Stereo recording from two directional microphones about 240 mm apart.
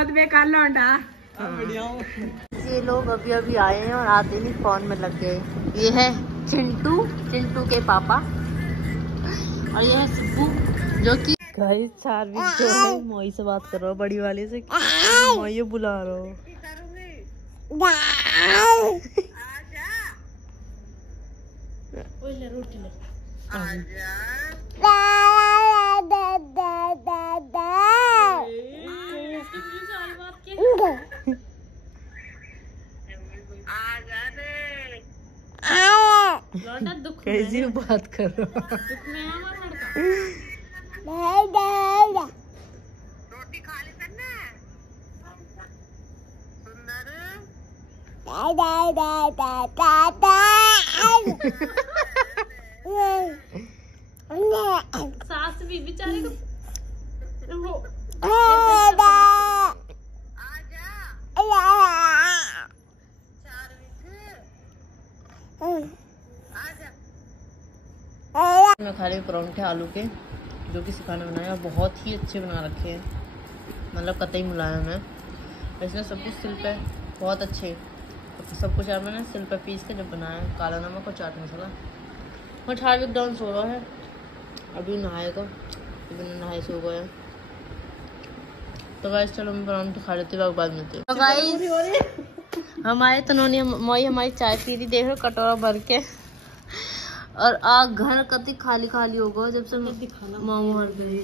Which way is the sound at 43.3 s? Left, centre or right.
Centre.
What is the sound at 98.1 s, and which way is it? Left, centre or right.
Speech, centre.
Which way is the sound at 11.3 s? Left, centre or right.
Centre.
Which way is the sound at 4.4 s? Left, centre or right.
Centre.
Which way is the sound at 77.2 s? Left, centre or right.
Centre.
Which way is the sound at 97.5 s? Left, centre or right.
Centre.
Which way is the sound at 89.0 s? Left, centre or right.
Left.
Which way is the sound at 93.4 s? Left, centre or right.
Centre.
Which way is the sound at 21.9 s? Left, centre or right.
Centre.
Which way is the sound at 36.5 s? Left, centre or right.
Centre.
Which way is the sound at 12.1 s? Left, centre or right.
Centre.